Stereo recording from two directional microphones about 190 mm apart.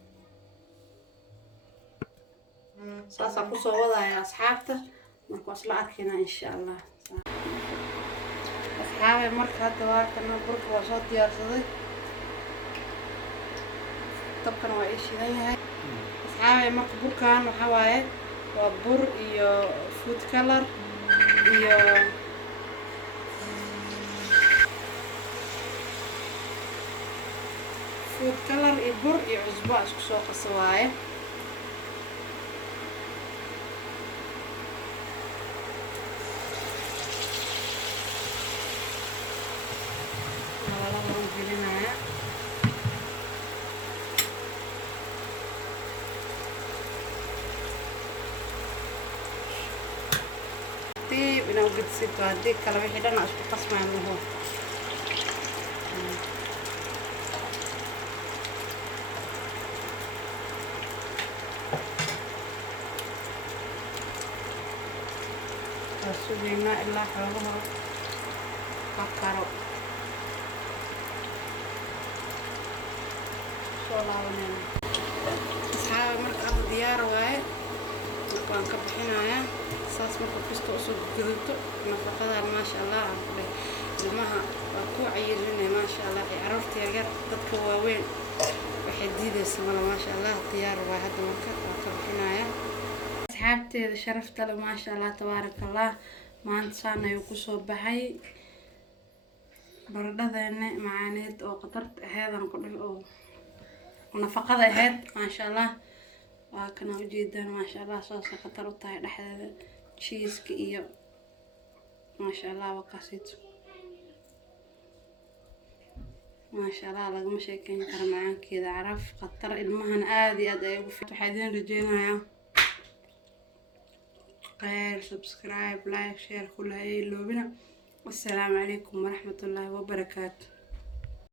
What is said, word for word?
saasaan kusoo wadaya asxaabta marka waa isla arkayna insha Allah asxaabe marka hadda waa kana burka waa soo diyaarsaday dabkan waa ishidan yahay asxaabe marka burkan waxa waaye waa bur iyo food color iyo food color iyo bur iyo cusbo isku soo qasawaaye inuu gudsiito hadii kala wixii dhan isku qasmayno asugina ilaa xoogaha ka karo soo laabanayna asxaab marka aan diyaar waaye waan ka bixinayaa saas marka kisto soo gudubto nafaqada ma sha Allah ilmaha waa ku cayilnay ma sha Allah ay aragti yar dadka waaweyn waxay diidaysaa ma sha Allah diyaar waa hadda marka ka bixinayaa asxaabteeda sharafta leh ma sha Allah tabarakallah maanta saanay ku soo baxay baradhadeena macaaneed oo qatarta aheedan ku dhig oo nafaqada aheed ma sha Allah waa kana ujeedaan ma sha Allah soo qatar u tahay dhaxdeeda cheese iyo ma sha Allah waqasito ma sha Allah laga ma sheekeyn karo macaankeeda caraf qatar ilmahan aad iyo aad ay ugu fiican waxay idin rajeynayaa qeer subscribe like share kullu ay loobina wassalamu alaykum wa rahmatullahi wa barakatuh.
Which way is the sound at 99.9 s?
50° left (ahead or behind).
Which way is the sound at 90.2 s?
65° left (ahead or behind).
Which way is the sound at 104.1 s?
50° left (ahead or behind).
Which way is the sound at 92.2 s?
60° left (ahead or behind).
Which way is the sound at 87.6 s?
60° left (ahead or behind).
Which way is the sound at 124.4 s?
50° left (ahead or behind).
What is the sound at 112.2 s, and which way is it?
Speech, 45° left (ahead or behind).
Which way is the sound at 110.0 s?
50° left (ahead or behind).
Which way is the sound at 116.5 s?
45° left (ahead or behind).